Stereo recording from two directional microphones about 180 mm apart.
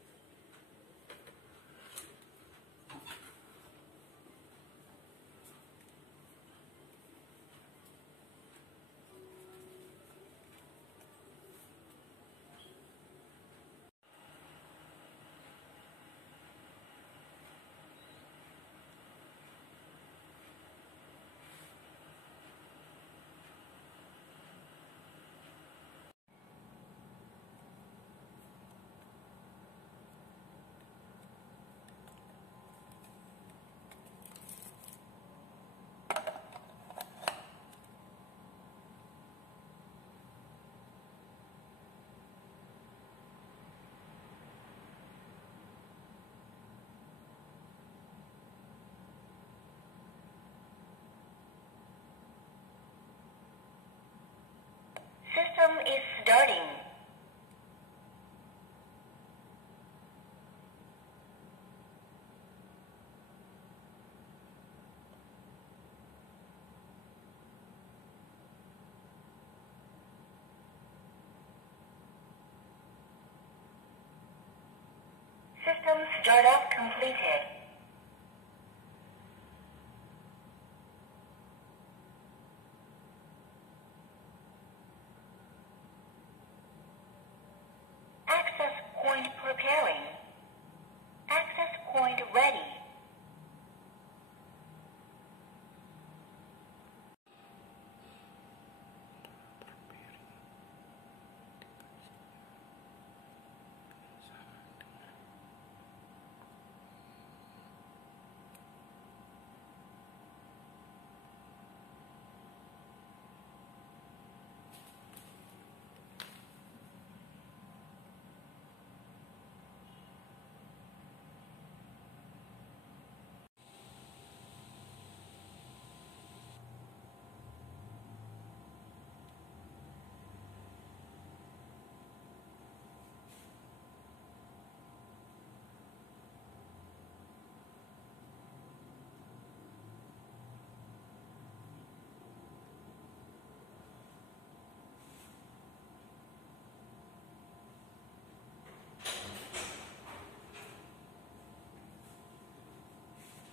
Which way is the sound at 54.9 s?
20° right (ahead or behind).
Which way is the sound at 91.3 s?
15° right (ahead or behind).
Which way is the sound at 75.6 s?
15° right (ahead or behind).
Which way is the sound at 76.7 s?
15° right (ahead or behind).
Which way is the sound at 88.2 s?
15° right (ahead or behind).